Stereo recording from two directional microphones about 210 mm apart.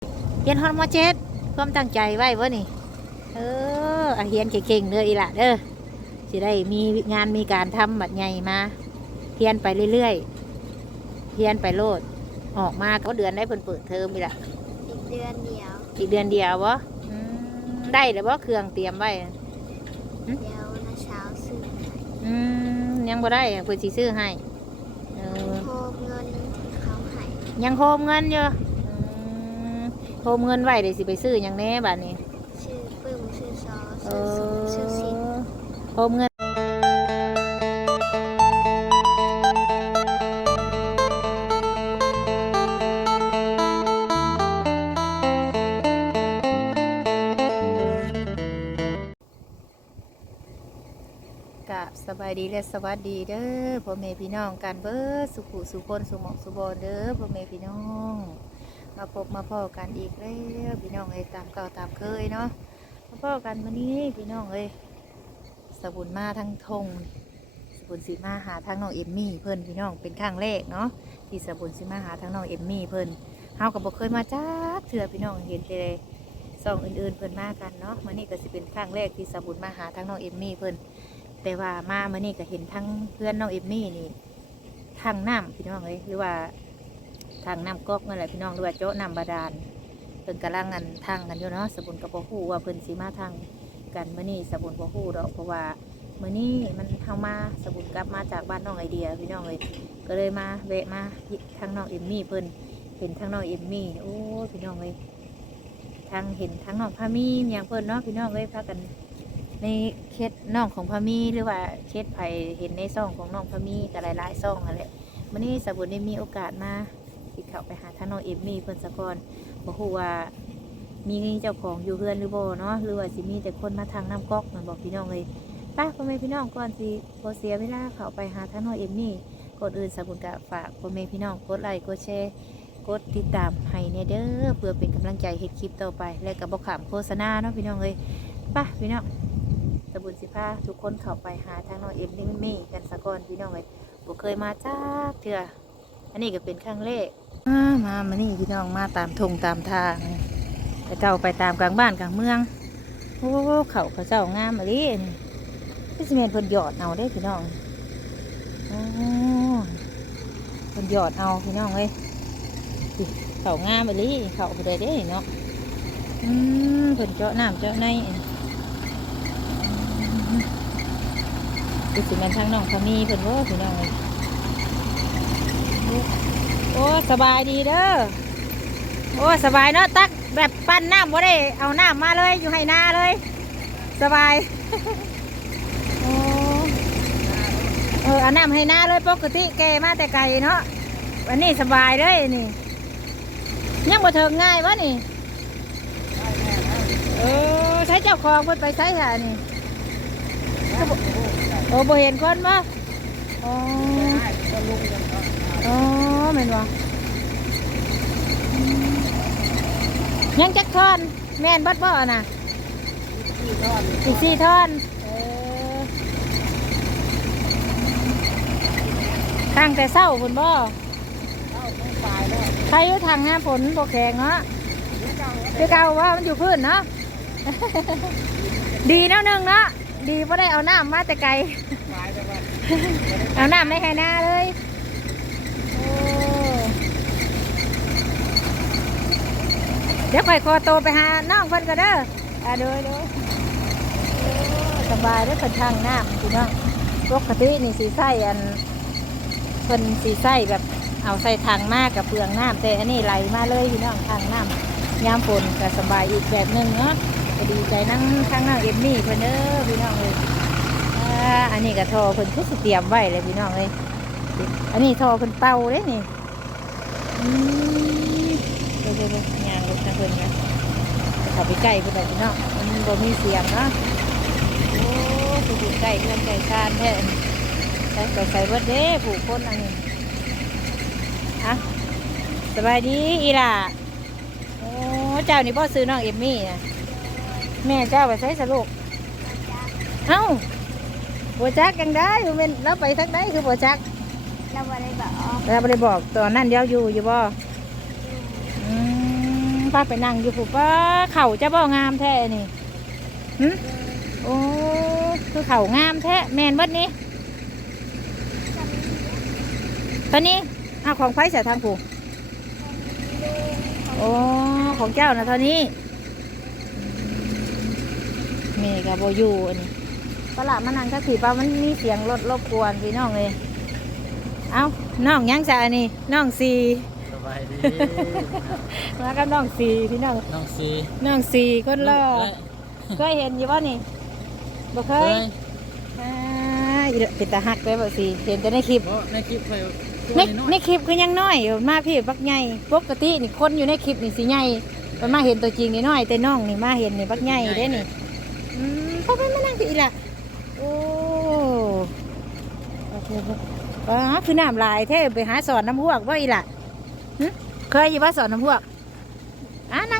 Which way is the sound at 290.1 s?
Centre (ahead or behind).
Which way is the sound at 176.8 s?
25° left (ahead or behind).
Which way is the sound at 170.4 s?
5° left (ahead or behind).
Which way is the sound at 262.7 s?
5° left (ahead or behind).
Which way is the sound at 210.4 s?
20° left (ahead or behind).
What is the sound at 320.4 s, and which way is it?
Speech, 15° left (ahead or behind).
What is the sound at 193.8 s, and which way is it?
Speech, 20° left (ahead or behind).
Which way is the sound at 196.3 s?
55° left (ahead or behind).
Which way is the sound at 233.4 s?
5° left (ahead or behind).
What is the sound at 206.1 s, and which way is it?
Vehicle, 15° left (ahead or behind).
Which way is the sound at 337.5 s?
5° right (ahead or behind).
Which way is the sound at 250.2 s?
10° left (ahead or behind).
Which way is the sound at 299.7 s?
10° left (ahead or behind).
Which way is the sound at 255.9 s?
20° left (ahead or behind).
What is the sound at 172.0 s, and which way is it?
Speech, 20° left (ahead or behind).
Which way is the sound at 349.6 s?
25° right (ahead or behind).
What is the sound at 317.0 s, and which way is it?
Vehicle, 50° right (ahead or behind).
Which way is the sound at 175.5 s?
35° left (ahead or behind).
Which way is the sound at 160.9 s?
15° left (ahead or behind).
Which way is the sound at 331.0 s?
30° right (ahead or behind).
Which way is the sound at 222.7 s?
20° left (ahead or behind).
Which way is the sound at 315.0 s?
5° left (ahead or behind).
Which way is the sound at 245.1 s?
10° left (ahead or behind).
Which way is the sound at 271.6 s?
35° left (ahead or behind).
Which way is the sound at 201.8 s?
15° left (ahead or behind).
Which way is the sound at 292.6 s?
20° left (ahead or behind).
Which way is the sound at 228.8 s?
10° left (ahead or behind).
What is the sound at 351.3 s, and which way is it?
Wild animals, 20° right (ahead or behind).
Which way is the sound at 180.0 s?
5° left (ahead or behind).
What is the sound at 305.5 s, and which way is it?
Speech, 10° left (ahead or behind).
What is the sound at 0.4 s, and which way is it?
Speech, 10° right (ahead or behind).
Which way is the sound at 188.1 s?
15° left (ahead or behind).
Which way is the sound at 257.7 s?
15° left (ahead or behind).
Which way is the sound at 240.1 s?
10° left (ahead or behind).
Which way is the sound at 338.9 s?
50° left (ahead or behind).